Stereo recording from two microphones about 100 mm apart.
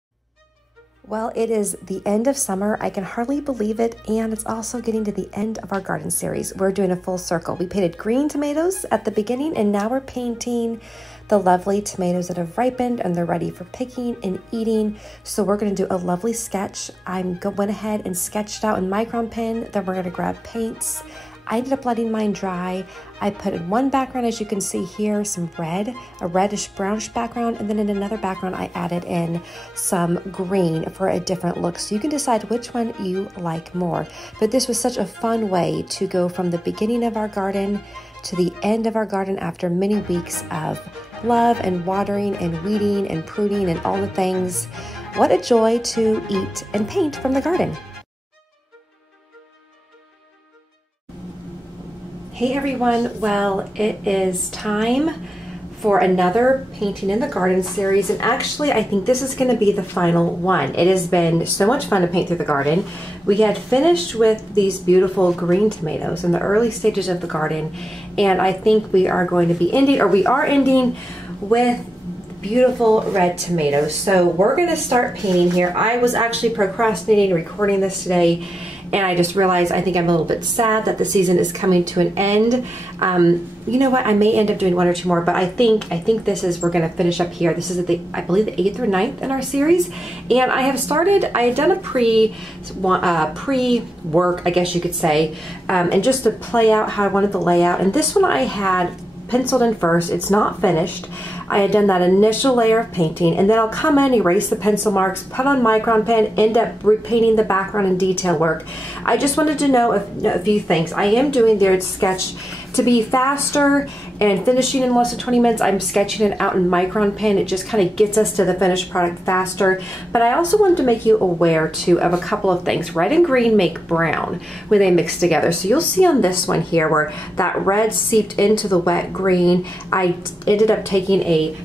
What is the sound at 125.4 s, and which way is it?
A woman's voice, 15° left (ahead or behind).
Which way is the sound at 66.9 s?
Centre (ahead or behind).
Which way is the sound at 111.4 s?
25° left (ahead or behind).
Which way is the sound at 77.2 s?
20° left (ahead or behind).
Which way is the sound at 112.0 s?
40° left (ahead or behind).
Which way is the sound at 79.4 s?
50° right (ahead or behind).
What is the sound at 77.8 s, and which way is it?
A woman's voice, centre (ahead or behind).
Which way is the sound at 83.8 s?
35° right (ahead or behind).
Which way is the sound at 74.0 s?
60° right (ahead or behind).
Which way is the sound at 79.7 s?
35° right (ahead or behind).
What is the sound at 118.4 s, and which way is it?
Speech, 30° left (ahead or behind).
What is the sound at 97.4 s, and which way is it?
A woman's voice, 25° left (ahead or behind).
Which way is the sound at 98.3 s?
5° left (ahead or behind).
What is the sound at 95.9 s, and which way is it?
Speech, 20° left (ahead or behind).